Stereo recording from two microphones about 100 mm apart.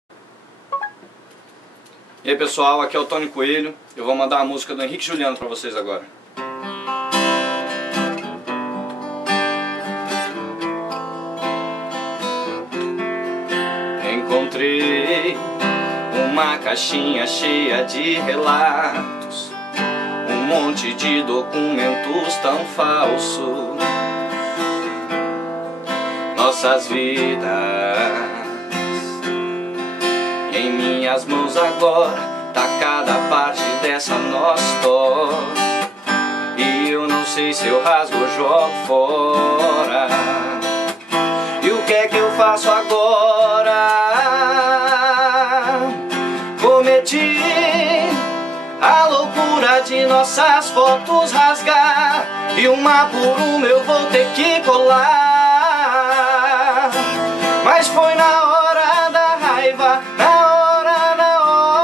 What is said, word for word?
E aí pessoal, aqui é o Tony Coelho. Eu vou mandar a música do Henrique Juliano para vocês agora. Encontrei uma caixinha cheia de relatos, um monte de documentos tão falsos. Nossas vidas em minhas mãos agora, tá cada parte dessa nossa história, e eu não sei se eu rasgo ou jogo fora. E o que é que eu faço agora? Cometi a loucura de nossas fotos rasgar, e uma por uma eu vou ter que colar. Mas foi na hora da raiva, na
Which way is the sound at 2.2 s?
Centre (ahead or behind).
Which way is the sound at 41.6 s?
5° left (ahead or behind).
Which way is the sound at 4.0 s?
5° left (ahead or behind).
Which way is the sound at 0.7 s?
20° left (ahead or behind).